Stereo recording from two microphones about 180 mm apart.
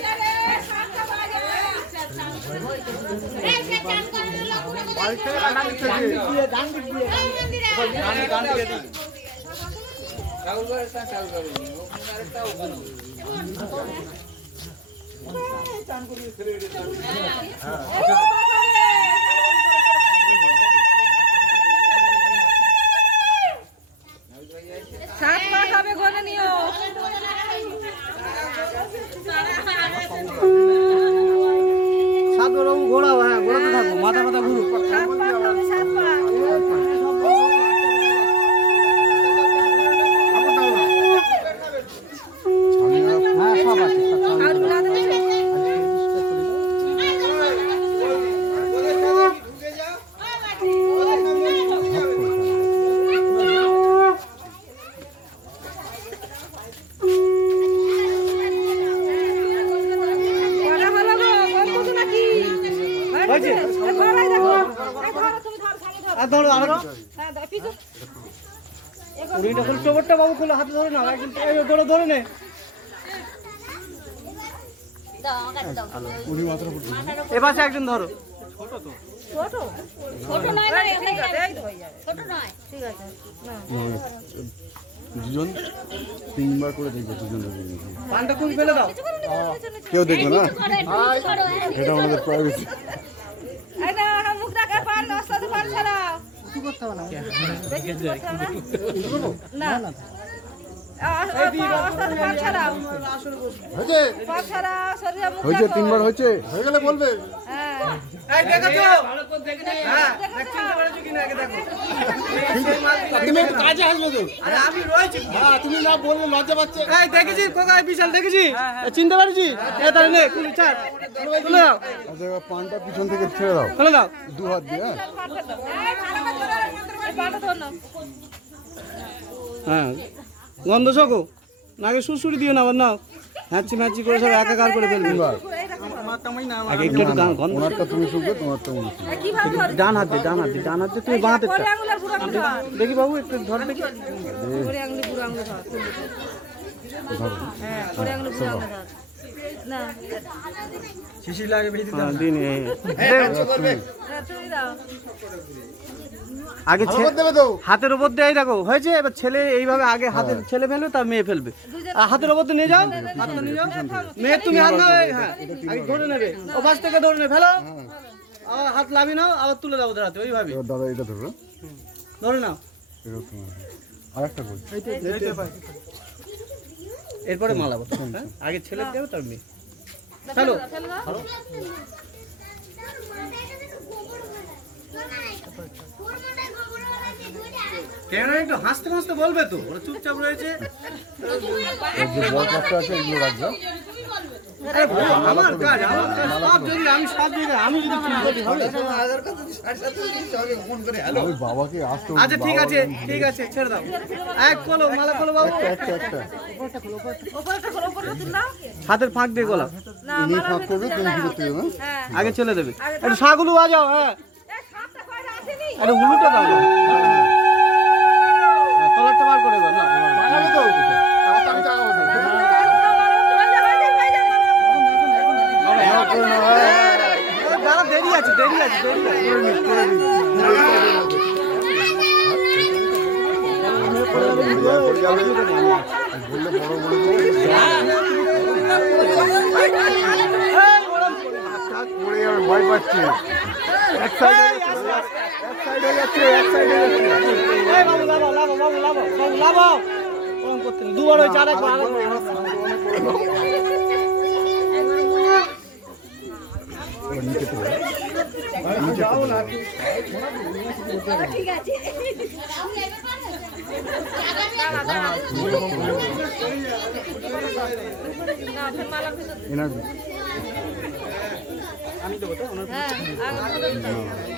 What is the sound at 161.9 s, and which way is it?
Speech, 30° right (ahead or behind).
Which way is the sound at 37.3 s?
40° right (ahead or behind).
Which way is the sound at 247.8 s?
40° right (ahead or behind).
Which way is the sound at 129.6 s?
40° right (ahead or behind).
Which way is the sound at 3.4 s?
50° right (ahead or behind).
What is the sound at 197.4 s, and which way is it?
Speech, 35° right (ahead or behind).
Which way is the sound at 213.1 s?
10° right (ahead or behind).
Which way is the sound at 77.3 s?
10° left (ahead or behind).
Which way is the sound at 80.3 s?
35° left (ahead or behind).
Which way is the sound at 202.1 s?
65° right (ahead or behind).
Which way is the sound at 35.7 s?
45° right (ahead or behind).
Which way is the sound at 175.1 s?
15° left (ahead or behind).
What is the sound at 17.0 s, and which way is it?
Speech, 55° right (ahead or behind).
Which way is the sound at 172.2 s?
65° right (ahead or behind).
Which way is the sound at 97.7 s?
5° right (ahead or behind).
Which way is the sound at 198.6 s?
55° left (ahead or behind).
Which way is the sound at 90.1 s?
65° left (ahead or behind).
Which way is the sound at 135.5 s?
15° left (ahead or behind).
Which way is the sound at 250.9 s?
35° right (ahead or behind).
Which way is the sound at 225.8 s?
10° left (ahead or behind).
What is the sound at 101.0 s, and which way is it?
Speech, 5° right (ahead or behind).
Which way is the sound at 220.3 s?
15° left (ahead or behind).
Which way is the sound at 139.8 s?
15° right (ahead or behind).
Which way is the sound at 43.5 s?
65° right (ahead or behind).